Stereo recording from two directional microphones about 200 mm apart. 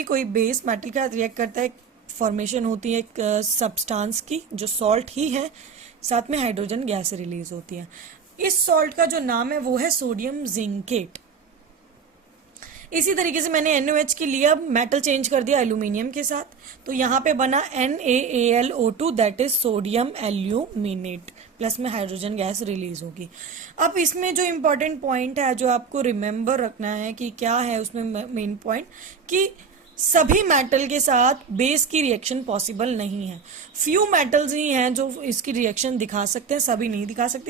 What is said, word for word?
कोई base metal के साथ रिएक्ट करता है, फॉर्मेशन होती है एक सब्सटेंस की जो सॉल्ट ही है, साथ में हाइड्रोजन गैस रिलीज होती है। इस सॉल्ट का जो नाम है वो है सोडियम जिंकेट। इसी तरीके से मैंने एन ओ एच की लिया, मेटल चेंज कर दिया एल्यूमिनियम के साथ, तो यहाँ पे बना N A A L O two, that is sodium aluminate, plus में हाइड्रोजन गैस रिलीज होगी। अब इसमें जो इम्पोर्टेंट पॉइंट है जो आपको रिमेंबर रखना है कि क्या है उसमें मेन पॉइंट, कि सभी मेटल के साथ बेस की रिएक्शन पॉसिबल नहीं है। फ्यू मेटल्स ही हैं जो इसकी रिएक्शन दिखा सकते हैं, सभी नहीं दिखा सकते।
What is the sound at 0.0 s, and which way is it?
A woman's voice, 45° right (ahead or behind).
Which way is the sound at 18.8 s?
30° right (ahead or behind).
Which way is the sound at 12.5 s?
40° right (ahead or behind).